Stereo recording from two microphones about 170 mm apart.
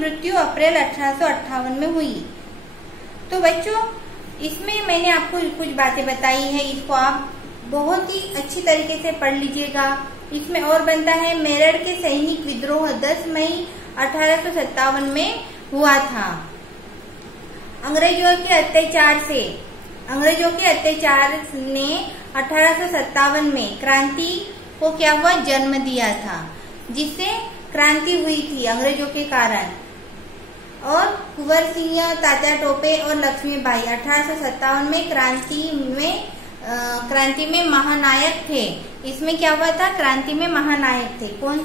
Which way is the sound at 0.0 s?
Centre (ahead or behind).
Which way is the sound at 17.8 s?
10° left (ahead or behind).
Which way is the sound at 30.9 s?
15° left (ahead or behind).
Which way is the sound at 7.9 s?
20° left (ahead or behind).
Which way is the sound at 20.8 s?
10° left (ahead or behind).